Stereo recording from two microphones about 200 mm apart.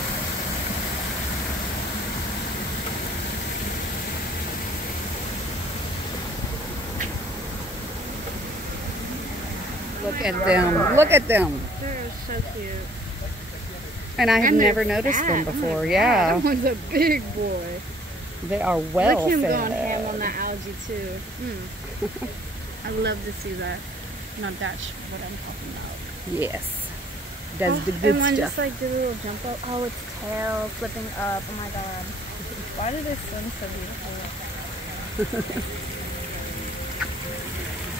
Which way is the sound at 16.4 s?
50° right (ahead or behind).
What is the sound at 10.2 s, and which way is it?
Speech, 5° right (ahead or behind).